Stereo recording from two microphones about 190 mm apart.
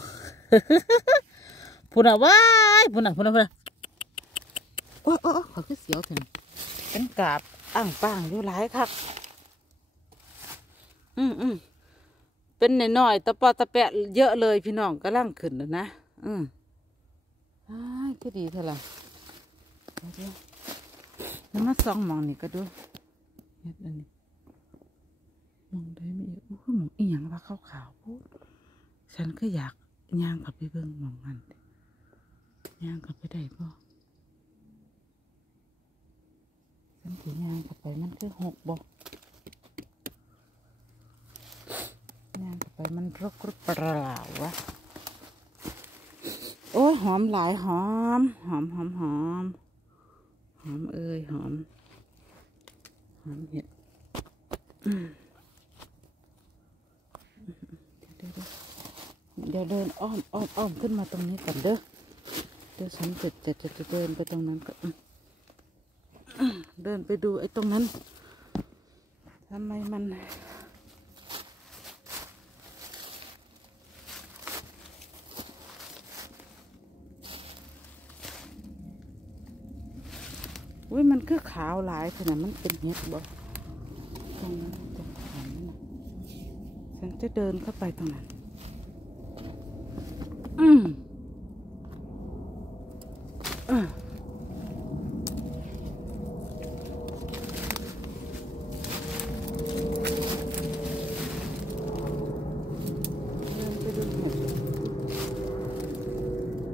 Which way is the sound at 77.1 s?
25° right (ahead or behind).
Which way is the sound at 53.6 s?
5° right (ahead or behind).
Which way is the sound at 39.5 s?
50° right (ahead or behind).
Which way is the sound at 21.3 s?
10° right (ahead or behind).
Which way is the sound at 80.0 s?
Centre (ahead or behind).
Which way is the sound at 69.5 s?
10° right (ahead or behind).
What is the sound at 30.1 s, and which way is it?
Speech, 15° left (ahead or behind).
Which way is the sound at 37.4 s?
25° right (ahead or behind).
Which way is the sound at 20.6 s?
15° right (ahead or behind).